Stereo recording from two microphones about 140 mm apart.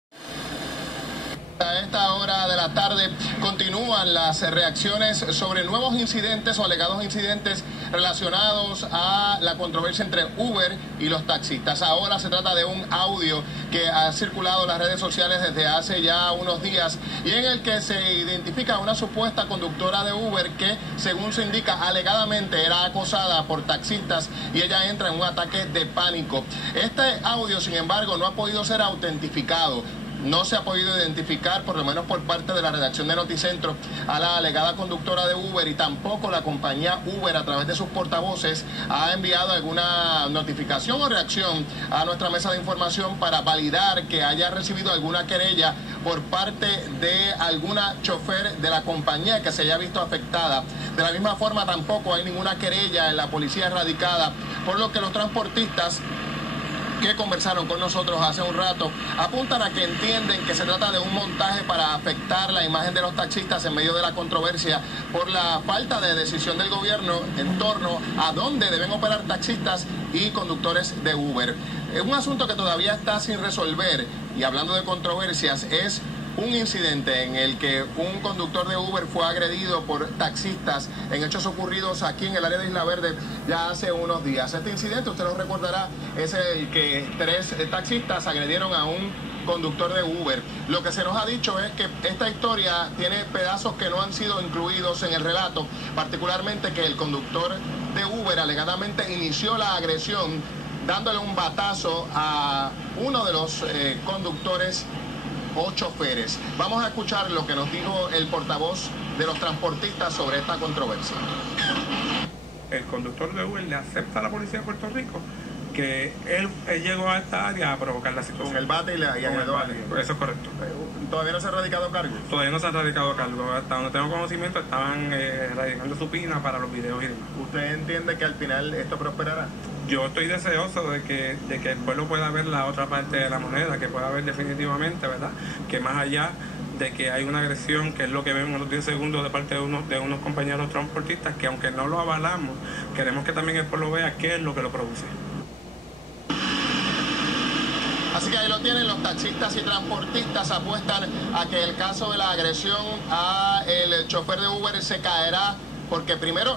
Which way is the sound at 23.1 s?
Centre (ahead or behind).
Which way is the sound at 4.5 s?
Centre (ahead or behind).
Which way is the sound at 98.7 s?
5° left (ahead or behind).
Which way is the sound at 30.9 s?
Centre (ahead or behind).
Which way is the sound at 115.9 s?
Centre (ahead or behind).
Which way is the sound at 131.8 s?
Centre (ahead or behind).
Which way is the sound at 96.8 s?
Centre (ahead or behind).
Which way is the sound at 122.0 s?
5° right (ahead or behind).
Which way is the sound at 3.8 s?
Centre (ahead or behind).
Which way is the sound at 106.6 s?
Centre (ahead or behind).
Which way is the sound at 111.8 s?
Centre (ahead or behind).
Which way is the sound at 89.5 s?
5° right (ahead or behind).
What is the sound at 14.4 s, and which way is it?
Speech, centre (ahead or behind).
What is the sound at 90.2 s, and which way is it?
A man's voice, 5° left (ahead or behind).